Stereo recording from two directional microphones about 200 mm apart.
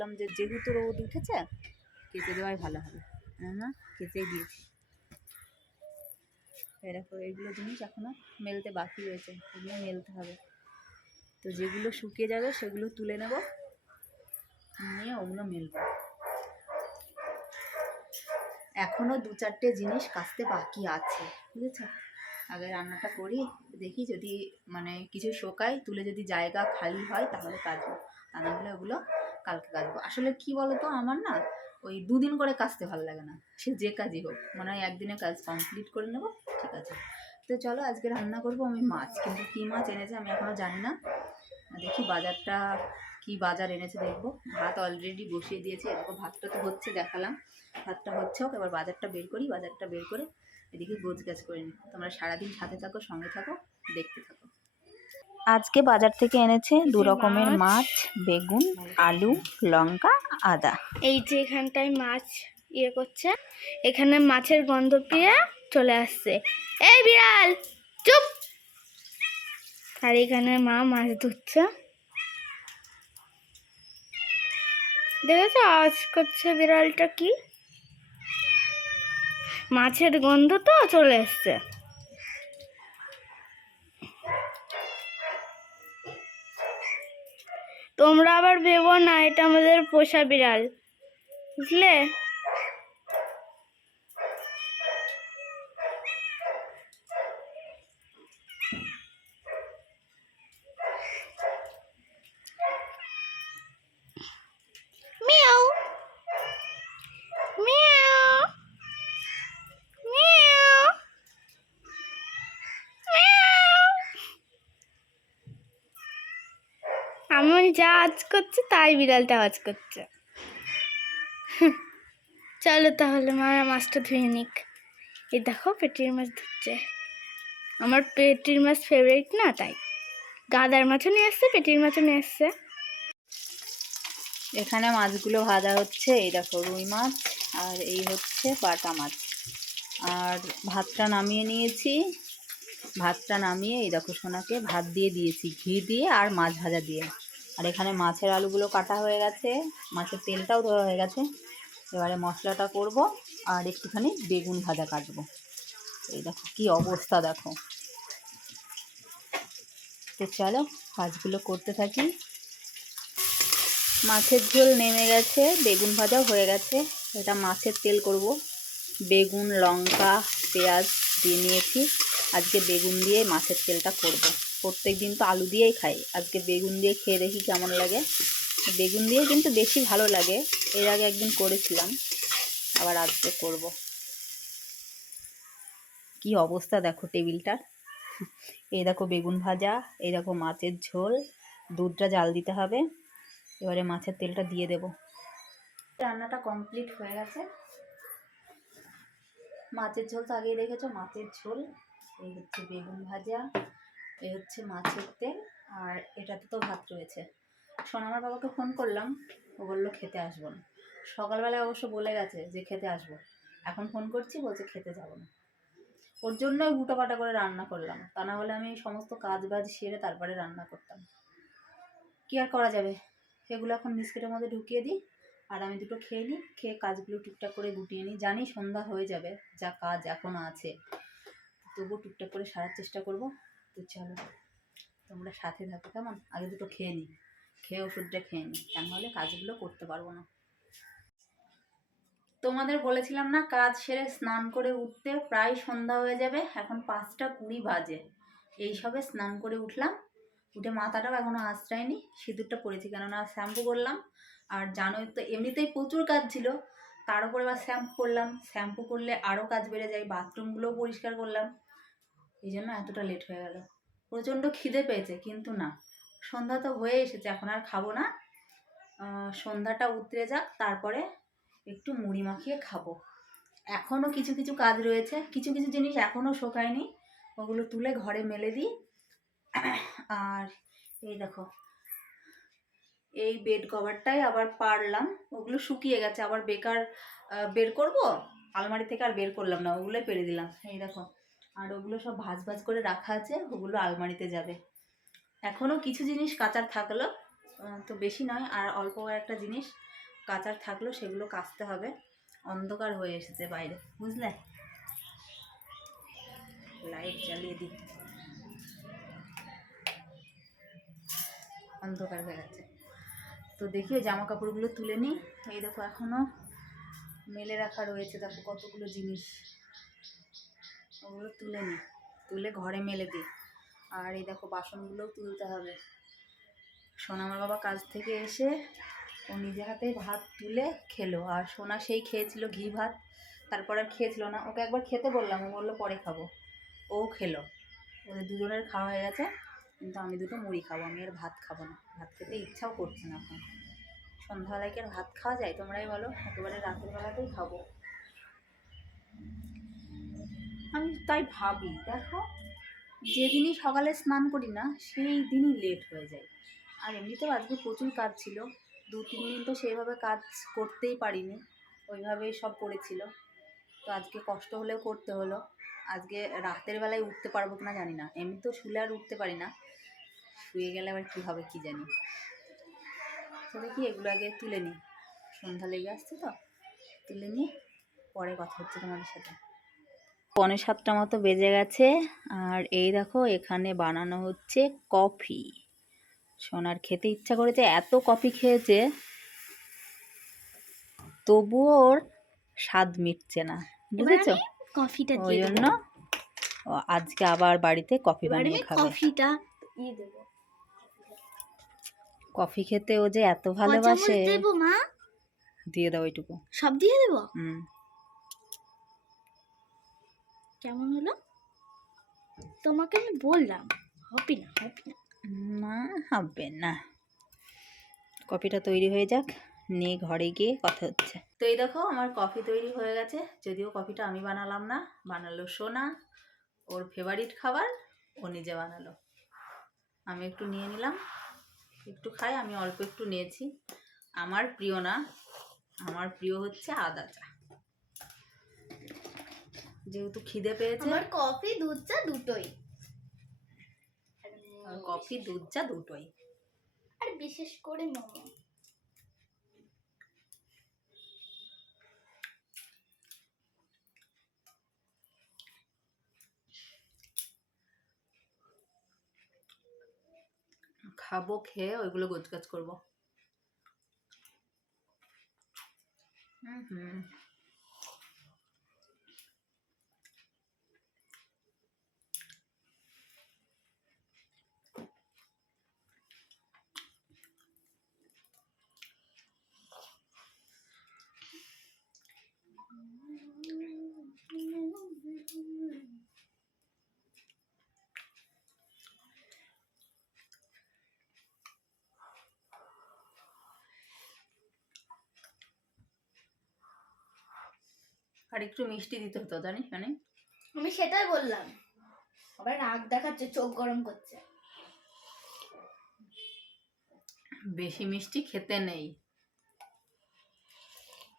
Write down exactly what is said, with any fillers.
যে যেহেতু রোদ উঠেছে কেচে দেওয়াই ভালো হবে, না কেচেই দিয়েছি। এরকম এইগুলো জিনিস এখনও মেলতে বাকি রয়েছে, এগুলো মেলতে হবে। তো যেগুলো শুকিয়ে যাবে সেগুলো তুলে নেব, নিয়ে ওগুলো মেলব। এখনও দু চারটে জিনিস কাচতে বাকি আছে, বুঝেছ? আগে রান্নাটা করি, দেখি যদি মানে কিছু শোকায় তুলে যদি জায়গা খালি হয় তাহলে কাচবো, তা না হলে ওগুলো কালকে কাচবো। আসলে কি বলো তো, আমার না ওই দুদিন করে কাচতে ভালো লাগে না, সে যে কাজই হোক, মানে হয় একদিনে কাজ কমপ্লিট করে নেবো, ঠিক আছে। তো চলো আজকে রান্না করবো আমি মাছ, কিন্তু কী মাছ এনেছে আমি এখনও জানি না। দেখি বাজারটা কি বাজার এনেছে দেখবো। ভাত অলরেডি বসিয়ে দিয়েছি, এরকম ভাতটা তো হচ্ছে দেখালাম, ভাতটা হচ্ছে হোক, এবার বাজারটা বের করি। বাজারটা বের করে এদিকে গোছ গাছ করে নিই। তোমরা সারাদিন সাথে থাকো, সঙ্গে থাকো, দেখতে থাকো। আজকে বাজার থেকে এনেছে দু রকমের মাছ, বেগুন, আলু, লঙ্কা, আদা। এই যে এখানটায় মাছ ইয়ে করছে, এখানে মাছের গন্ধ পেয়ে চলে আসছে, এই বিড়াল চুপ। আর এখানে মা মাছ ধুচ্ছে, দেখেছো আওয়াজ করছে বিড়ালটা কি? মাছের গন্ধ তো চলে এসছে। তোমরা আবার ভেবো না এটা আমাদের পোষা বিড়াল, বুঝলে? Miao Miao Miao Miao. আমি যা আওয়াজ করছে তাই বিড়ালটা আওয়াজ করছে। চলো তাহলে মারা মাছটা ধুয়ে নিক। এই দেখো পেটির মাছ ধুচ্ছে, আমার পেটির মাছ ফেভারিট না, তাই গাদার মাছও নিয়ে আসছে, পেটির মাছও নিয়ে আসছে। এখানে মাছগুলো ভাজা হচ্ছে, এই দেখো রুই মাছ, আর এই হচ্ছে বাটা মাছ। আর ভাতটা নামিয়ে নিয়েছি, ভাতটা নামিয়ে এই দেখো সোনাকে ভাত দিয়ে দিয়েছি ঘি দিয়ে আর মাছ ভাজা দিয়ে। আর এখানে মাছের আলুগুলো কাটা হয়ে গেছে, মাছের তেলটাও ধরা হয়ে গেছে। এবারে মশলাটা করব আর একটুখানি বেগুন ভাজা কাটবো। এই দেখো কি অবস্থা দেখো। তো চলো কাজগুলো করতে থাকি। মাছের ঝোল নেমে গেছে, বেগুন ভাজাও হয়ে গেছে। এটা মাছের তেল করব, বেগুন, লঙ্কা, পেঁয়াজ দিয়ে নিয়েছি। আজকে বেগুন দিয়ে মাছের তেলটা করব। প্রত্যেক দিন তো আলু দিয়েই খাই, আজকে বেগুন দিয়ে খেয়ে দেখি কেমন লাগে। বেগুন দিয়ে কিন্তু বেশি ভালো লাগে, এর আগে একদিন করেছিলাম, আবার আজকে করব। কি অবস্থা দেখো টেবিলটার। এই দেখো বেগুন ভাজা, এই দেখো মাছের ঝোল, দুধটা জাল দিতে হবে। এবারে মাছের তেলটা দিয়ে দেব। রান্নাটা কমপ্লিট হয়ে গেছে। মাছের ঝোল তো আগেই দেখেছো, মাছের ঝোল, এই হচ্ছে বেগুন ভাজা, এই হচ্ছে মাছের তেল, আর এটাতে তো ভাত রয়েছে। সোনামার বাবাকে ফোন করলাম, ও বললো খেতে আসবো না। সকালবেলায় অবশ্য বলে গেছে যে খেতে আসবো, এখন ফোন করছি বলছে খেতে যাবো না। ওর জন্যই গুটোপাটা করে রান্না করলাম, তা না হলে আমি সমস্ত কাজ বাজ সেরে তারপরে রান্না করতাম। কি আর করা যাবে, এগুলো এখন বিস্কিটের মধ্যে ঢুকিয়ে দিই, আর আমি দুটো খেয়ে নিই, খেয়ে কাজগুলো টুকটাক করে গুটিয়ে নিই। জানি সন্ধ্যা হয়ে যাবে, যা কাজ এখনও আছে, তবুও টুকটাক করে সারার চেষ্টা করব। তো চলো তোমরা সাথে থাকো কেমন। আগে দুটো খেয়ে নিই, খেয়ে ওষুধটা খেয়ে নিই, তা নাহলে কাজগুলো করতে পারবো না। তোমাদের বলেছিলাম না কাজ সেরে স্নান করে উঠতে প্রায় সন্ধ্যা হয়ে যাবে, এখন পাঁচটা কুড়ি বাজে। এই সবে স্নান করে উঠলাম, উঠে মাথাটাও এখনও আশ্রয়নি, সিঁদুরটা পরেছি, কেননা শ্যাম্পু করলাম। আর জানোই তো এমনিতেই প্রচুর কাজ ছিল, তার উপরে আবার শ্যাম্পু করলাম, শ্যাম্পু করলে আরও কাজ বেড়ে যায়। বাথরুমগুলোও পরিষ্কার করলাম, এই জন্য এতটা লেট হয়ে গেল। প্রচণ্ড খিদে পেয়েছে, কিন্তু না, সন্ধ্যা তো হয়ে এসেছে, এখন আর খাবো না। সন্ধ্যাটা উতরে যাক, তারপরে একটু মুড়ি মাখিয়ে খাবো। এখনও কিছু কিছু কাজ রয়েছে, কিছু কিছু জিনিস এখনও শোকায়নি, ওগুলো তুলে ঘরে মেলে দিই। আর এই দেখো, এই বেড কভারটাই আবার পারলাম, ওগুলো শুকিয়ে গেছে, আবার বেকার বের করব, আলমারি থেকে আর বের করলাম না, ওগুলোই পেরে দিলাম। এই দেখো, আর ওগুলো সব ভাজ ভাজ করে রাখা আছে, ওগুলো আলমারিতে যাবে। এখনও কিছু জিনিস কাচার থাকলো, তো বেশি নয়, আর অল্প একটা জিনিস কাচার থাকলো, সেগুলো কাচতে হবে। অন্ধকার হয়ে এসেছে বাইরে, বুঝলে? লাইট জ্বালিয়ে দিই, অন্ধকার হয়ে গেছে। তো দেখি ওই জামা কাপড়গুলো তুলে নিই। এই দেখো, এখনও মেলে রাখা রয়েছে, দেখো কতগুলো জিনিস, ওগুলো তুলে নিই, তুলে ঘরে মেলে দিই। আর এই দেখো, বাসনগুলোও তুলতে হবে। সোনামার বাবা কাজ থেকে এসে ও নিজে হাতে ভাত তুলে খেলো, আর সোনা সেই খেয়েছিল ঘি ভাত, তারপর আর খেয়েছিল না। ওকে একবার খেতে বললাম, ও বললো পরে খাবো, ও খেলো। ওদের দুজনের খাওয়া হয়ে গেছে, কিন্তু আমি দুটো মুড়ি খাবো, আমি আর ভাত খাবো না, ভাত খেতে ইচ্ছাও করছে না এখন। সন্ধ্যাবেলায় কি আর ভাত খাওয়া যায় তোমরাই বলো? একেবারে রাতের বেলাতেই খাবো। আমি তাই ভাবি, দেখো যেদিনই সকালে স্নান করি না সেই দিনই লেট হয়ে যায়। আর এমনিতেও আজকে প্রচুর কাজ ছিল, দু তিন দিন তো সেইভাবে কাজ করতেই পারিনি, ওইভাবেই সব পড়েছিল। তো আজকে কষ্ট হলেও করতে হলো। আজকে রাতের বেলায় উঠতে পারবো কিনা জানি না, এমনি তো শুলে আর উঠতে পারি না, শুয়ে গেলে আবার কী হবে কী জানি। তো দেখি এগুলো আগে তুলে নিই, সন্ধ্যা লেগে আসছে তো, তুলে নিই, পরে কথা হচ্ছে তোমাদের সাথে। পৌনে সাতটা মতো বেজে গেছে, আর এই দেখো এখানে বানানো হচ্ছে কফি। সোনার খেতে ইচ্ছা করেছে, এত কফি খেয়েছে তবুও ওর স্বাদ মিটছে না, বুঝেছো? কফিটা ওই জন্য আজকে আবার বাড়িতে কফি বানিয়ে খাবে। কফিটা ই দেব, কফি খেতে ও যে এত ভালোবাসে। দেব মা? দিয়ে দাও, ওইটুকু সব দিয়ে দেব। হুম, কেমন হলো? তোমাকে আমি বললাম হবে না, হবে না, না হবে না। কফিটা তৈরি হয়ে যাক, নিয়ে ঘরে গিয়ে কথা হচ্ছে। তো এই দেখো, আমার কফি তৈরি হয়ে গেছে, যদিও কফিটা আমি বানালাম না, বানালো সোনা, ওর ফেভারিট খাবার ও নিজে বানালো। আমি একটু নিয়ে নিলাম, একটু খাই, আমি অল্প একটু নিয়েছি। আমার প্রিয় না, আমার প্রিয় হচ্ছে আদা চা। যেহেতু খিদে পেয়েছে, আমার কফি দুধ চা দুটোই, কফি দুধ চা দুটোই, আর বিশেষ করে মোমো। খাবো, খেয়ে ওইগুলো গোছগাছ করবো। হুম হুম আর একটু মিষ্টি দিতে হতো, জানিস? মানে আমি সেটাই বললাম, আবার রাগ দেখাচ্ছে, চোখ গরম করছে। বেশি মিষ্টি খেতে নেই।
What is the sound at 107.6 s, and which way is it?
Cat, 20° right (ahead or behind).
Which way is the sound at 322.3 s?
5° right (ahead or behind).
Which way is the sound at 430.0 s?
5° right (ahead or behind).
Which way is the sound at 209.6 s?
10° right (ahead or behind).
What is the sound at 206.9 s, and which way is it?
Speech, 20° right (ahead or behind).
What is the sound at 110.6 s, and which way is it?
Cat, 20° right (ahead or behind).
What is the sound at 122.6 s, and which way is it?
Speech, 5° left (ahead or behind).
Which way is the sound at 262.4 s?
Centre (ahead or behind).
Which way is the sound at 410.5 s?
55° right (ahead or behind).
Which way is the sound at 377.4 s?
Centre (ahead or behind).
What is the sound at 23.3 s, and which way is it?
Speech, 5° right (ahead or behind).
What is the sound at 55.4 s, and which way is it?
Speech, 10° left (ahead or behind).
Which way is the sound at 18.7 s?
Centre (ahead or behind).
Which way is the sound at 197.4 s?
5° right (ahead or behind).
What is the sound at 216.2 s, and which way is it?
Speech, 10° right (ahead or behind).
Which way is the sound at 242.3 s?
Centre (ahead or behind).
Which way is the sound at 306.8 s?
Centre (ahead or behind).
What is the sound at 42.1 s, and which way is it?
A woman's voice, 5° right (ahead or behind).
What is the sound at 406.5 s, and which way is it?
A woman's voice, 60° right (ahead or behind).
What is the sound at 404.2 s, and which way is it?
A woman's voice, 55° right (ahead or behind).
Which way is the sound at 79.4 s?
Centre (ahead or behind).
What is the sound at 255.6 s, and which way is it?
A woman's voice, centre (ahead or behind).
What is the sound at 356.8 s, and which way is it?
Speech, 5° left (ahead or behind).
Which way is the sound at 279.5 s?
5° left (ahead or behind).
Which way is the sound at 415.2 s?
10° right (ahead or behind).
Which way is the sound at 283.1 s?
5° left (ahead or behind).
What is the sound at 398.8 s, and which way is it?
A woman's voice, 55° right (ahead or behind).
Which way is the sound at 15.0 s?
10° left (ahead or behind).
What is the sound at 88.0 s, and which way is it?
Speech, centre (ahead or behind).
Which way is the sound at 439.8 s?
Centre (ahead or behind).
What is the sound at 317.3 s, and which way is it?
A woman's voice, 5° left (ahead or behind).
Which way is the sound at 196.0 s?
15° right (ahead or behind).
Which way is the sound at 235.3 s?
10° right (ahead or behind).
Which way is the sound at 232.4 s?
10° right (ahead or behind).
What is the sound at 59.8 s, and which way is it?
A woman's voice, 15° left (ahead or behind).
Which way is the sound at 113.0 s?
5° left (ahead or behind).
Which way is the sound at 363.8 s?
Centre (ahead or behind).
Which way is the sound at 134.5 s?
Centre (ahead or behind).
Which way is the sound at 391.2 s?
5° left (ahead or behind).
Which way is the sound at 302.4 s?
Centre (ahead or behind).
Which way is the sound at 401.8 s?
5° left (ahead or behind).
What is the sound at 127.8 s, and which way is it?
Speech, 5° left (ahead or behind).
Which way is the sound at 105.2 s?
20° right (ahead or behind).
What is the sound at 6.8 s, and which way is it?
Speech, 5° right (ahead or behind).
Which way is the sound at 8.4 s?
5° right (ahead or behind).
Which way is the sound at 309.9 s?
30° right (ahead or behind).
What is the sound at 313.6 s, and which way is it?
Speech, 10° right (ahead or behind).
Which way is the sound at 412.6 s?
55° right (ahead or behind).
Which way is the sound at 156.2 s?
10° left (ahead or behind).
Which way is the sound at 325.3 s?
15° left (ahead or behind).